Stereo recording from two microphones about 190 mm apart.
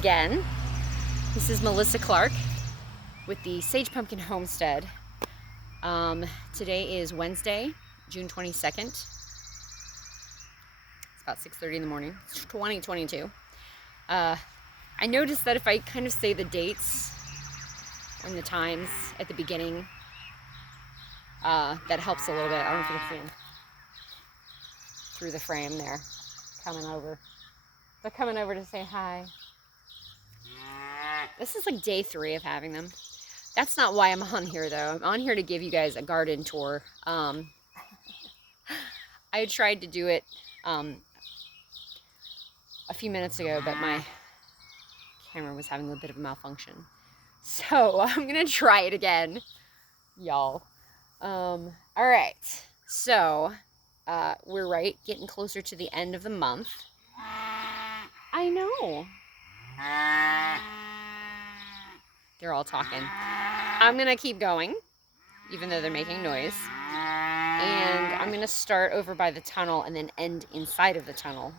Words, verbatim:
again. This is Melissa Clark with the Sage Pumpkin Homestead. Um, today is Wednesday, June twenty-second. It's about six thirty in the morning. It's twenty twenty-two. Uh, I noticed that if I kind of say the dates and the times at the beginning, uh, that helps a little bit. I don't know if you can see them through the frame there, coming over. They're coming over to say hi. This is like day three of having them. That's not why I'm on here though. I'm on here to give you guys a garden tour. Um, I tried to do it um, a few minutes ago, but my camera was having a bit of a malfunction. So I'm gonna try it again, y'all. Um, all right, so uh, we're right, getting closer to the end of the month. I know. They're all talking. I'm gonna keep going, even though they're making noise. And I'm gonna start over by the tunnel and then end inside of the tunnel.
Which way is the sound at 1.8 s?
5° left (ahead or behind).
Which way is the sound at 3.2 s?
Centre (ahead or behind).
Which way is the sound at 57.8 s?
Centre (ahead or behind).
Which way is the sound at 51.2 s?
Centre (ahead or behind).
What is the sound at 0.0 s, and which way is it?
Speech, 5° left (ahead or behind).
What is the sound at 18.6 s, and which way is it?
Speech, 5° left (ahead or behind).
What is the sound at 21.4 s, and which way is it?
Speech, centre (ahead or behind).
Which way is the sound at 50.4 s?
30° left (ahead or behind).